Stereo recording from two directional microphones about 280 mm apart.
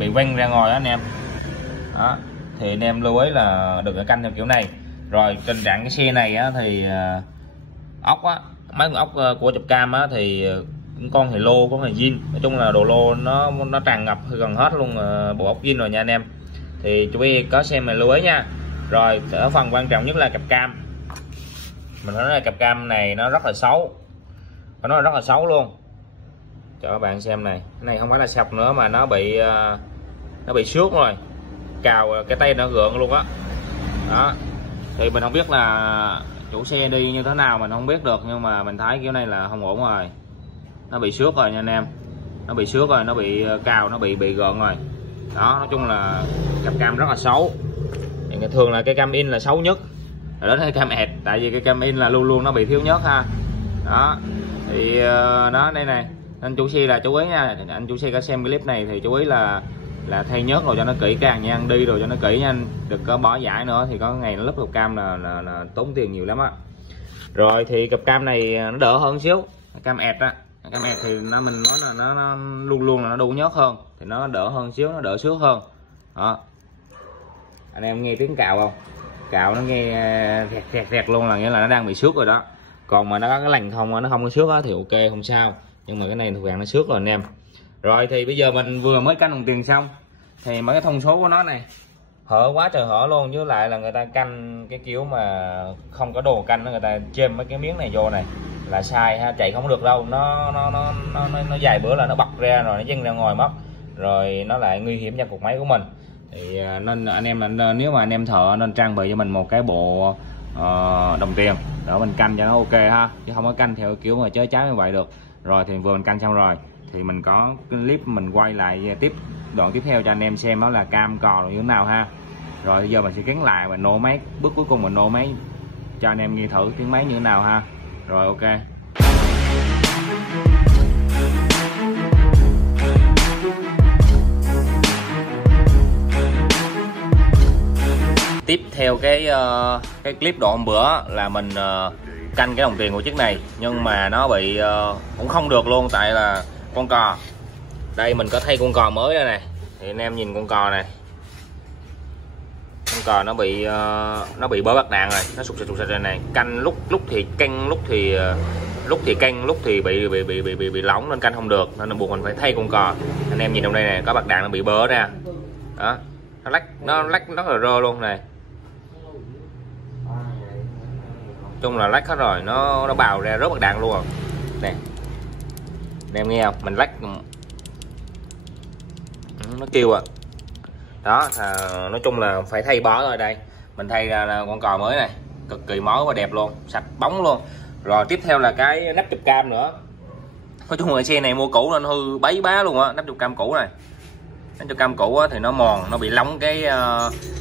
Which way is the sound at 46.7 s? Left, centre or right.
Left.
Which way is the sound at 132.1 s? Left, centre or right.
Centre.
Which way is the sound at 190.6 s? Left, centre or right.
Centre.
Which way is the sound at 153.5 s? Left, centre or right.
Centre.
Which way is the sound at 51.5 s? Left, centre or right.
Left.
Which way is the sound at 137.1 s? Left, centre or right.
Centre.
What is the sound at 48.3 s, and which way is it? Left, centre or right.
Speech, right.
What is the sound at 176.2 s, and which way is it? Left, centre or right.
Speech, centre.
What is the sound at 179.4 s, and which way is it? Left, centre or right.
Speech, centre.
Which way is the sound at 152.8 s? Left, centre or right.
Centre.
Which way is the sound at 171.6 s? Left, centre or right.
Centre.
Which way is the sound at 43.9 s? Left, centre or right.
Left.